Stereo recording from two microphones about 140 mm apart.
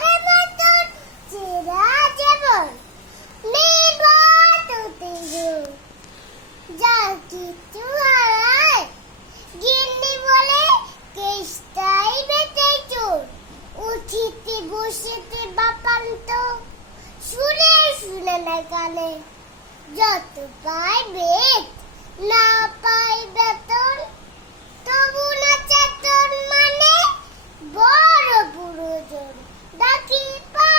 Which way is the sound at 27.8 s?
25° right (ahead or behind).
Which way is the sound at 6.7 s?
25° right (ahead or behind).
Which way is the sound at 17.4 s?
20° right (ahead or behind).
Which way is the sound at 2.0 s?
20° right (ahead or behind).